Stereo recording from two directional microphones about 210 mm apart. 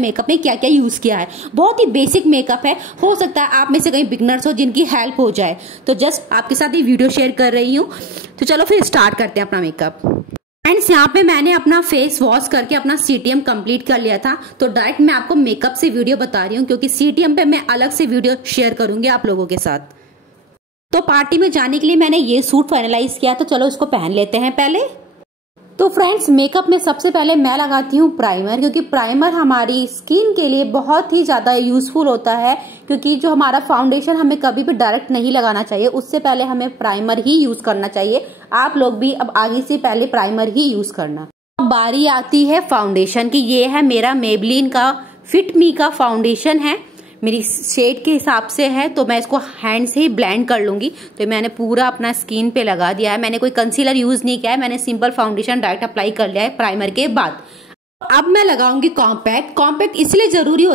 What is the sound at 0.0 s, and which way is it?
A woman's voice, 40° right (ahead or behind).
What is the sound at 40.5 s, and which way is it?
A woman's voice, 15° right (ahead or behind).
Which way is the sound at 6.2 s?
45° right (ahead or behind).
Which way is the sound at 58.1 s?
45° right (ahead or behind).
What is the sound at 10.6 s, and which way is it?
A woman's voice, 60° right (ahead or behind).